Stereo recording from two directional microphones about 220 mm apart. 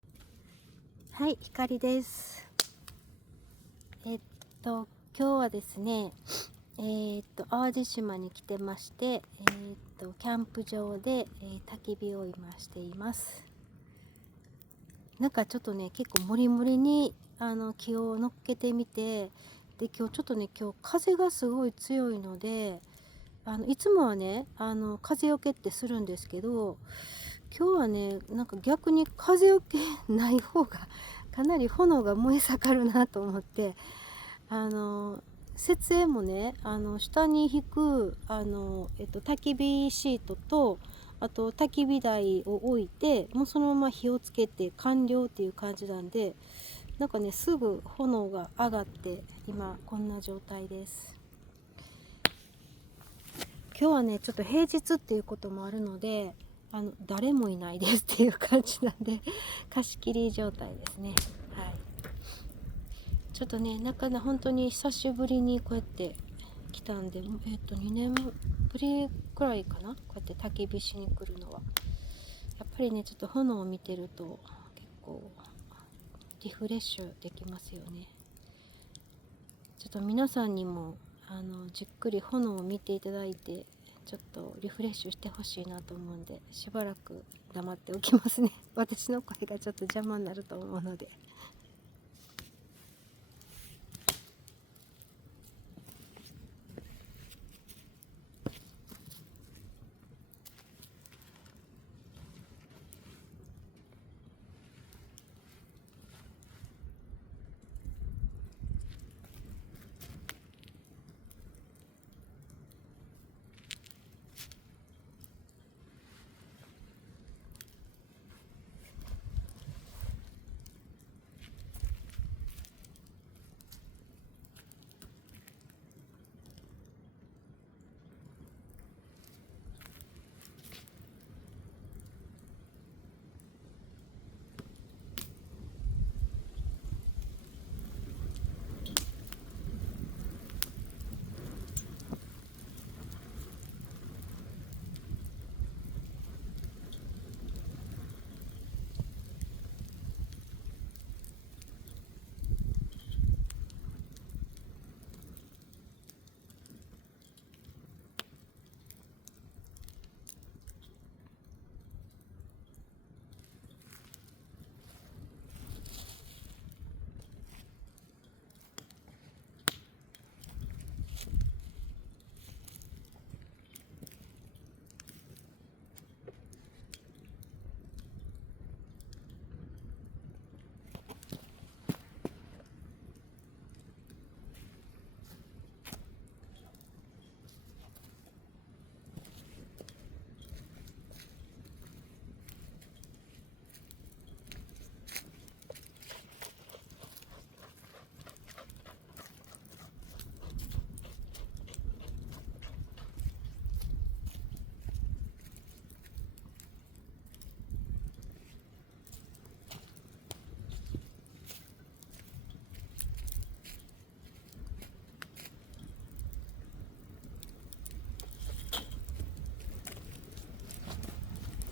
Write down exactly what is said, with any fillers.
はい、ひかりです。えっと今日はですね、えー、っと淡路島に来てまして、えー、っとキャンプ場で、えー、焚き火を今しています。なんかちょっとね、結構もりもりにあの木を乗っけてみて、で今日ちょっとね、今日風がすごい強いので、あのいつもはね、あの風よけってするんですけど、今日はね、なんか逆に風よけない方がかなり炎が燃え盛るなと思って、あの設営もね、あの下に引くあの、えっと、焚き火シートと、あと焚き火台を置いて、もうそのまま火をつけて完了っていう感じなんで、なんかね、すぐ炎が上がって今こんな状態です。今日はね、ちょっと平日っていうこともあるので、あの誰もいないですっていう感じなんで貸し切り状態ですね。はい、ちょっとね、なかなか本当に久しぶりにこうやって来たんで、えっとにねんぶりくらいかな、こうやって焚き火しに来るのは。やっぱりね、ちょっと炎を見てると結構リフレッシュできますよね。ちょっと皆さんにもあのじっくり炎を見ていただいて、ちょっとリフレッシュしてほしいなと思うんで、しばらく黙っておきますね。私の声がちょっと邪魔になると思うので。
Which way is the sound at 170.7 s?
25° right (ahead or behind).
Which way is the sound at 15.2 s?
20° right (ahead or behind).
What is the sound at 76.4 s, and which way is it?
Speech, 20° right (ahead or behind).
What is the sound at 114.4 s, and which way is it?
Squish, centre (ahead or behind).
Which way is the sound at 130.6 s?
Centre (ahead or behind).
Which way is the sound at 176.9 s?
5° left (ahead or behind).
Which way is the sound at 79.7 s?
20° right (ahead or behind).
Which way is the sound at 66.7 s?
25° right (ahead or behind).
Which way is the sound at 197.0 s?
20° right (ahead or behind).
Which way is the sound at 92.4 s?
Centre (ahead or behind).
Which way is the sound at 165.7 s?
25° right (ahead or behind).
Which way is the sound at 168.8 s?
5° left (ahead or behind).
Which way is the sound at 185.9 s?
10° right (ahead or behind).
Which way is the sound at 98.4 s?
20° right (ahead or behind).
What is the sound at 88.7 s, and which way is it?
Speech, 20° right (ahead or behind).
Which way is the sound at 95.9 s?
35° right (ahead or behind).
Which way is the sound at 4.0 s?
15° right (ahead or behind).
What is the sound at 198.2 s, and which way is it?
Dog, 5° left (ahead or behind).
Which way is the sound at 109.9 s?
Centre (ahead or behind).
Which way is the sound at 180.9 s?
30° right (ahead or behind).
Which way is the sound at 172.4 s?
30° right (ahead or behind).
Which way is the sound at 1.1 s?
15° right (ahead or behind).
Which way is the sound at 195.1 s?
45° right (ahead or behind).